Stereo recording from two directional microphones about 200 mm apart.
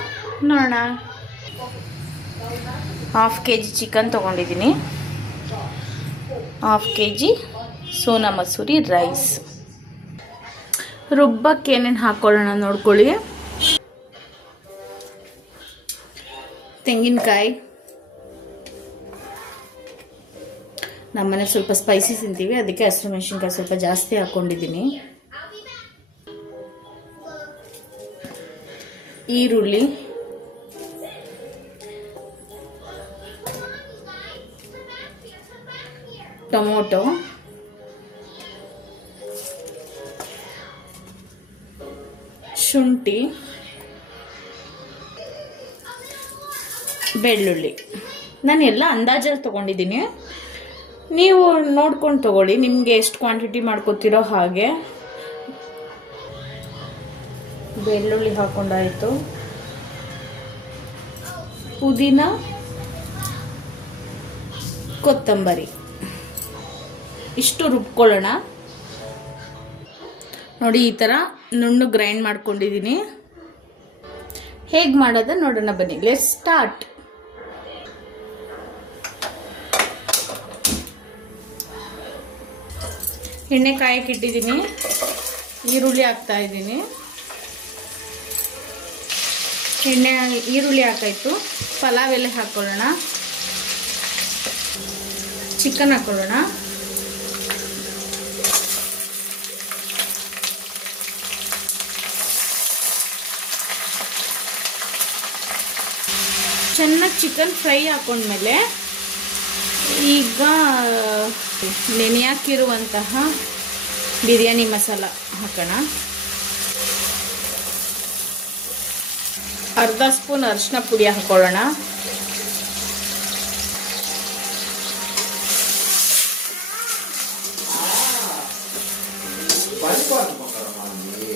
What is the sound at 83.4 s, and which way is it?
A woman's voice, 45° right (ahead or behind).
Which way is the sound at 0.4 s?
5° right (ahead or behind).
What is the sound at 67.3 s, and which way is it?
A woman's voice, 30° left (ahead or behind).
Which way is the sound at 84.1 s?
55° right (ahead or behind).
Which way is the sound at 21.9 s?
40° left (ahead or behind).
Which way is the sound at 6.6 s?
Centre (ahead or behind).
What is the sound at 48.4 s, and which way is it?
A woman's voice, 35° left (ahead or behind).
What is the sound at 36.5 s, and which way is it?
Speech, 50° left (ahead or behind).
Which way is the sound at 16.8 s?
45° left (ahead or behind).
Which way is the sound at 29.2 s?
45° left (ahead or behind).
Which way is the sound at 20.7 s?
45° left (ahead or behind).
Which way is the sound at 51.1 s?
30° left (ahead or behind).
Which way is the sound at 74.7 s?
25° right (ahead or behind).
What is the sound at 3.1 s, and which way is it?
A woman's voice, centre (ahead or behind).